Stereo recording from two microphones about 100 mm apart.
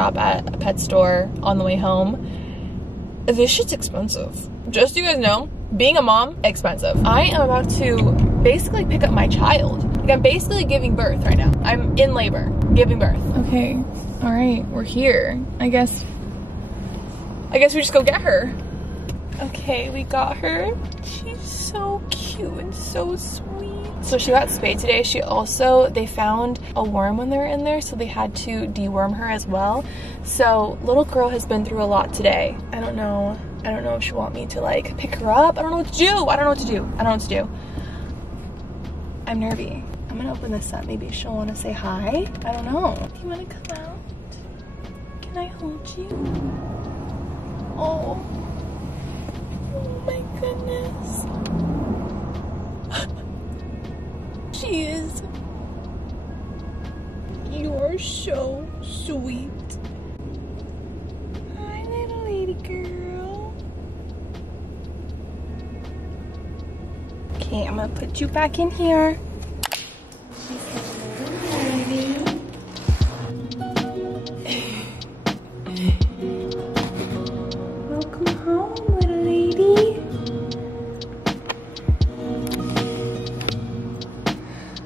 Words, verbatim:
stop at a pet store on the way home. This shit's expensive. Just so you guys know, being a mom, expensive. I am about to basically pick up my child. Like, I'm basically giving birth right now. I'm in labor, giving birth. Okay, all right, we're here. I guess, I guess we just go get her. Okay, we got her. She's so cute and so sweet. So she got spayed today. She also, they found a worm when they were in there, so they had to deworm her as well. So little girl has been through a lot today. I don't know. I don't know if she want me to like pick her up. I don't know what to do. I don't know what to do. I don't know what to do. I'm nervy. I'm gonna open this up. Maybe she'll want to say hi. I don't know. Do you want to come out? Can I hold you? Oh. Oh my goodness. She is. You are so sweet. Hi, little lady girl. Okay, I'm gonna put you back in here. Welcome home, little lady.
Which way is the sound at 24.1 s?
20° left (ahead or behind).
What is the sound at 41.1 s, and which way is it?
A woman's voice, 15° left (ahead or behind).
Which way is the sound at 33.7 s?
15° left (ahead or behind).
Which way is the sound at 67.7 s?
15° left (ahead or behind).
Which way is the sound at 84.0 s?
Centre (ahead or behind).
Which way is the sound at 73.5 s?
Centre (ahead or behind).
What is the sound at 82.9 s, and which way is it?
Music, 20° left (ahead or behind).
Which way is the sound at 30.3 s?
15° left (ahead or behind).